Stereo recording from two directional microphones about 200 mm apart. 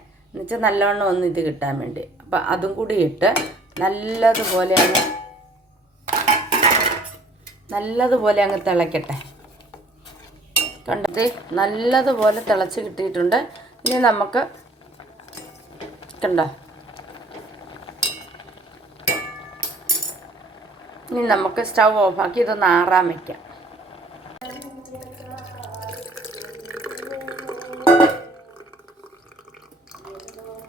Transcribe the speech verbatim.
എന്നുവെച്ചാൽ നല്ലവണ്ണം ഒന്ന് ഇത് കിട്ടാൻ വേണ്ടി. അപ്പം അതും കൂടി ഇട്ട് നല്ലതുപോലെ അങ്ങ് നല്ലതുപോലെ അങ്ങ് തിളയ്ക്കട്ടെ. കണ്ടത് നല്ലതുപോലെ തിളച്ച് കിട്ടിയിട്ടുണ്ട്. ഇനി നമുക്ക് കണ്ടോ ഇനി നമുക്ക് സ്റ്റൗ ഓഫാക്കി ഇതൊന്ന് ആറാൻ വയ്ക്കാം.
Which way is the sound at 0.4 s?
10° right (ahead or behind).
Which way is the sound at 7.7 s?
5° right (ahead or behind).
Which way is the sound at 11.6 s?
25° left (ahead or behind).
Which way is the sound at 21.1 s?
Centre (ahead or behind).